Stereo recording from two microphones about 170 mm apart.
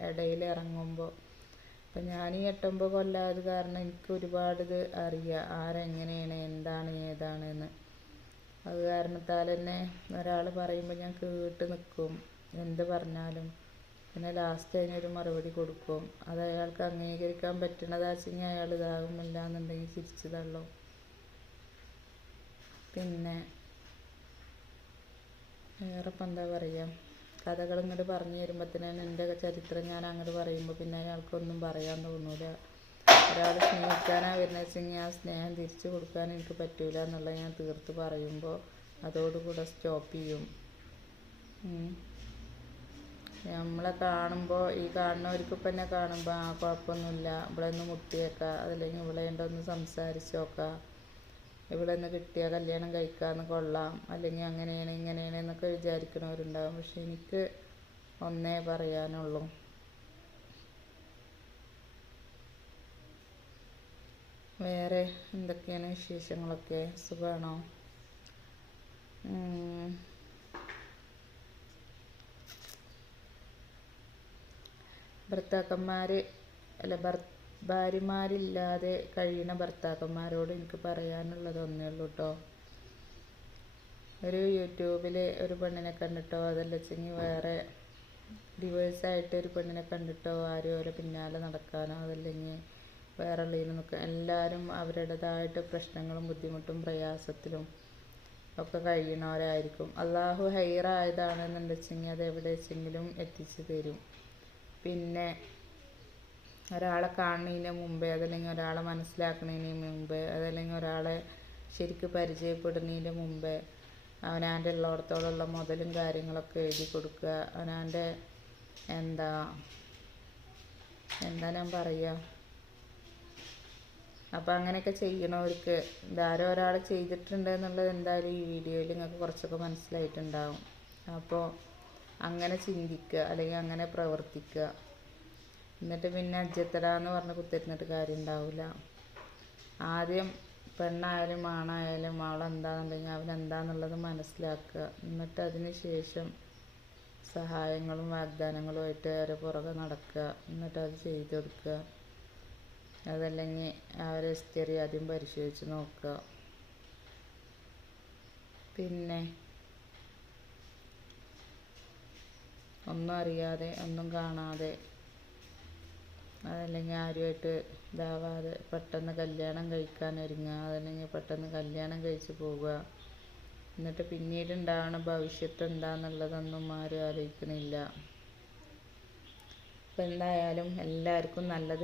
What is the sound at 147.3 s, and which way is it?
Speech, 15° left (ahead or behind).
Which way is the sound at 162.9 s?
10° left (ahead or behind).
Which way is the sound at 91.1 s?
15° left (ahead or behind).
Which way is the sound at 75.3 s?
15° left (ahead or behind).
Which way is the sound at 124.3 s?
15° left (ahead or behind).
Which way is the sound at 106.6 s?
10° left (ahead or behind).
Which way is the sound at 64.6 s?
15° left (ahead or behind).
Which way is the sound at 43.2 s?
15° left (ahead or behind).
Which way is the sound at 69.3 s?
15° left (ahead or behind).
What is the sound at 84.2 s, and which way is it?
Speech, 15° left (ahead or behind).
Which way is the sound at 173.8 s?
10° left (ahead or behind).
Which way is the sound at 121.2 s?
15° left (ahead or behind).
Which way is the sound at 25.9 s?
15° left (ahead or behind).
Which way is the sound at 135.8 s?
15° left (ahead or behind).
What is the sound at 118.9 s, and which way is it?
Speech, 15° left (ahead or behind).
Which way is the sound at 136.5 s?
15° left (ahead or behind).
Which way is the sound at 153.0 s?
15° left (ahead or behind).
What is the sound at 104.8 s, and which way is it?
Speech, 10° left (ahead or behind).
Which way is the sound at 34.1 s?
15° left (ahead or behind).